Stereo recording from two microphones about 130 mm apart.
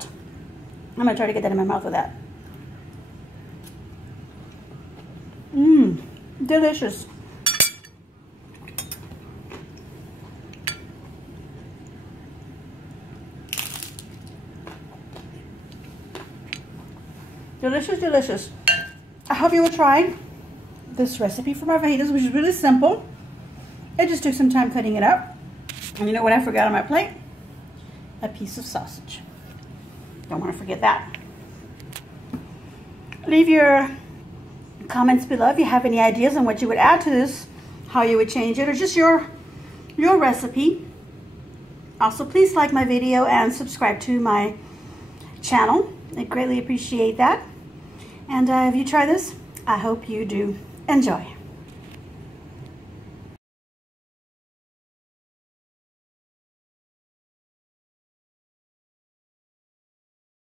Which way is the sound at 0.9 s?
15° left (ahead or behind).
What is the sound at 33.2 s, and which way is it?
A woman's voice, 5° right (ahead or behind).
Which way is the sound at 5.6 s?
15° left (ahead or behind).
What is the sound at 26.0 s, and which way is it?
A woman's voice, centre (ahead or behind).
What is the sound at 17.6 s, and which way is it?
A woman's voice, 10° left (ahead or behind).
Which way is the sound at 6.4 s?
15° left (ahead or behind).